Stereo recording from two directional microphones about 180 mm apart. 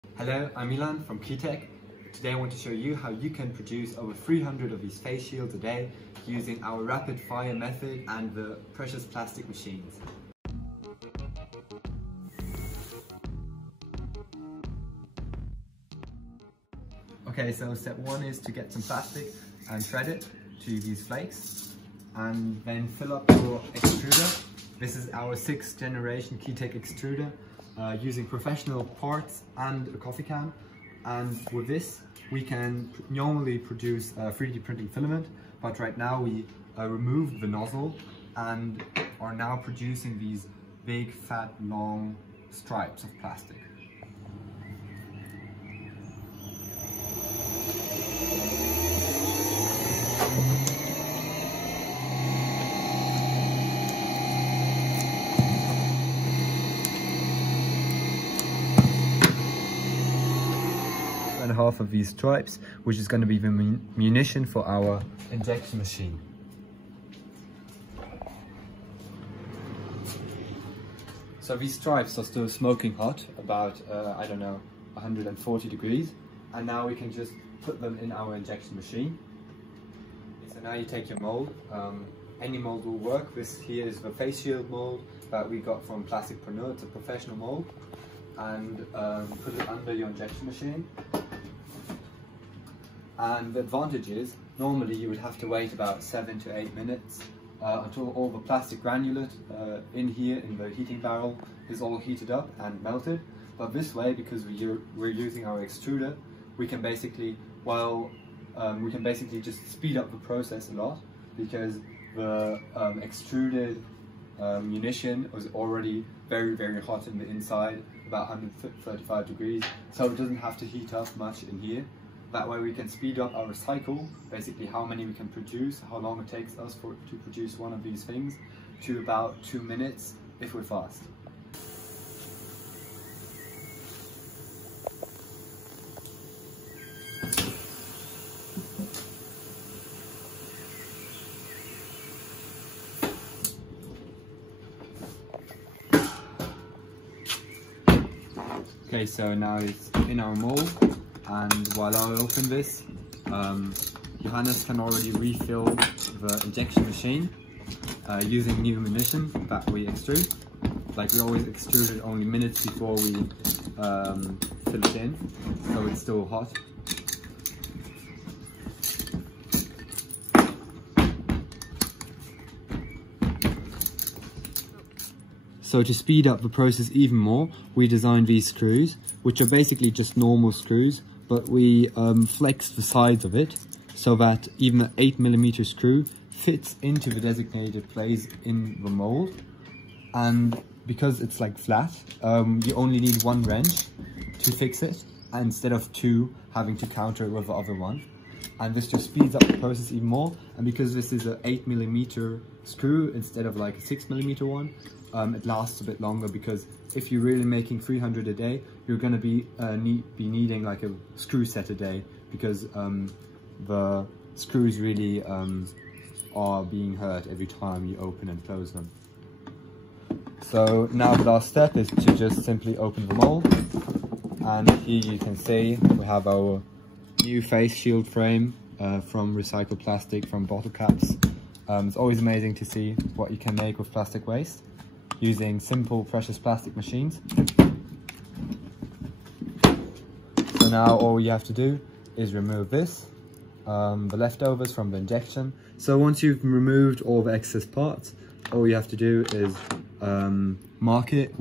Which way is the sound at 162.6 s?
15° left (ahead or behind).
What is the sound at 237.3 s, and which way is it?
Speech, 15° left (ahead or behind).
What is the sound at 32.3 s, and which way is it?
Speech, centre (ahead or behind).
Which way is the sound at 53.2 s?
55° left (ahead or behind).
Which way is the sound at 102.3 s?
20° left (ahead or behind).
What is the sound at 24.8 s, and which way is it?
Speech, centre (ahead or behind).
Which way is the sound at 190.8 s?
35° left (ahead or behind).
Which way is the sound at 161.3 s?
35° left (ahead or behind).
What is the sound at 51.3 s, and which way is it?
Mains hum, 60° left (ahead or behind).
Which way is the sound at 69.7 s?
30° right (ahead or behind).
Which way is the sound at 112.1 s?
30° left (ahead or behind).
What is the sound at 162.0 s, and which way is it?
Speech, 30° left (ahead or behind).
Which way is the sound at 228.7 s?
45° left (ahead or behind).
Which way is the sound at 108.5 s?
30° left (ahead or behind).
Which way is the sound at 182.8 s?
35° left (ahead or behind).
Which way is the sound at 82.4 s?
15° left (ahead or behind).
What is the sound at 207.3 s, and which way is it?
Speech, 20° left (ahead or behind).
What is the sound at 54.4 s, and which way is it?
Hum, 35° left (ahead or behind).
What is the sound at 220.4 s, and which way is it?
Cutlery, 35° left (ahead or behind).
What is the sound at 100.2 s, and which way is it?
Speech, 20° left (ahead or behind).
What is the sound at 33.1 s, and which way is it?
Speech, 10° left (ahead or behind).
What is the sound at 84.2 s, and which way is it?
Speech, 15° left (ahead or behind).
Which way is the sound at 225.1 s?
35° left (ahead or behind).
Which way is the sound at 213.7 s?
25° left (ahead or behind).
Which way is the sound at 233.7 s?
30° left (ahead or behind).